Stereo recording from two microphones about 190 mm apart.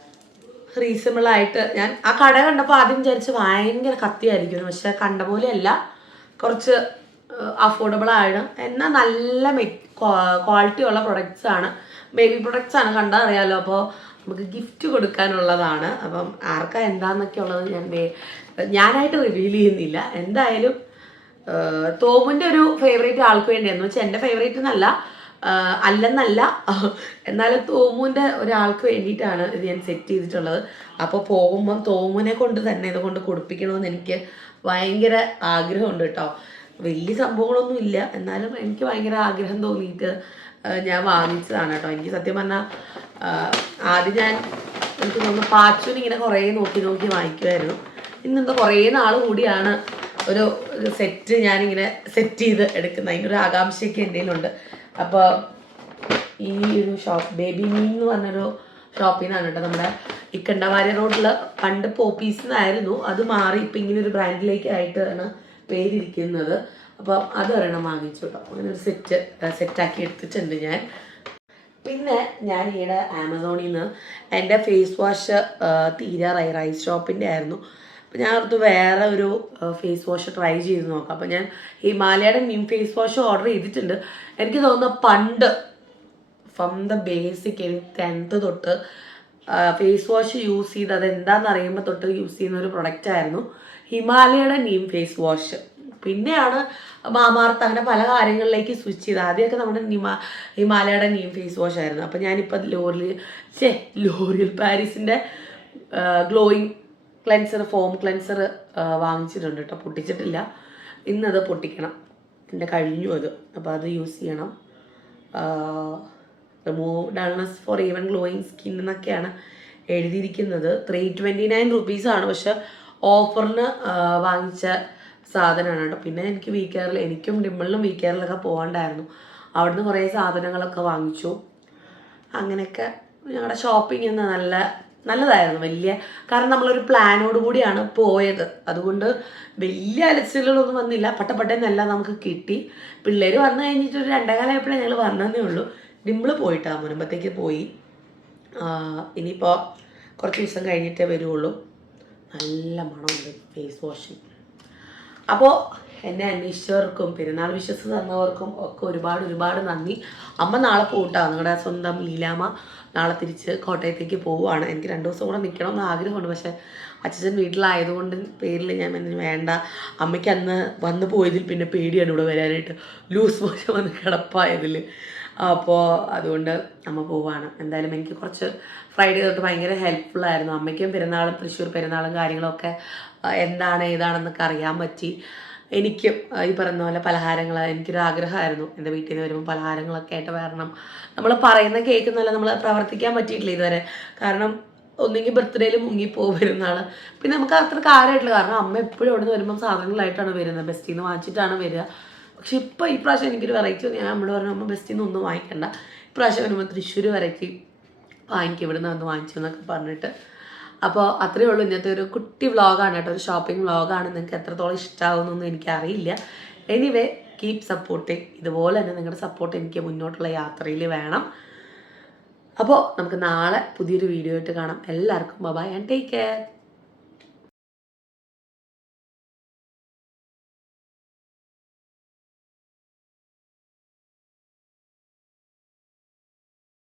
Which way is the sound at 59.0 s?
5° left (ahead or behind).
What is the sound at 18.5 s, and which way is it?
A woman's voice, 5° right (ahead or behind).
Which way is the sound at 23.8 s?
5° right (ahead or behind).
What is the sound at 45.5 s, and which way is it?
Speech, 5° right (ahead or behind).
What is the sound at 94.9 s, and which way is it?
A woman's voice, 10° right (ahead or behind).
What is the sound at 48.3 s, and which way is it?
Speech, 5° right (ahead or behind).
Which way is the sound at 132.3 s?
Centre (ahead or behind).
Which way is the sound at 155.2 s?
5° right (ahead or behind).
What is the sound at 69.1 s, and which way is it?
Speech, 5° right (ahead or behind).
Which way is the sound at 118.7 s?
5° right (ahead or behind).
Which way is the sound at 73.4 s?
10° right (ahead or behind).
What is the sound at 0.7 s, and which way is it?
A woman's voice, centre (ahead or behind).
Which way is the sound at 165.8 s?
5° right (ahead or behind).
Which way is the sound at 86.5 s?
Centre (ahead or behind).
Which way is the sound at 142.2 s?
5° right (ahead or behind).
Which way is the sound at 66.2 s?
20° right (ahead or behind).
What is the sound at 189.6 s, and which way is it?
A woman's voice, centre (ahead or behind).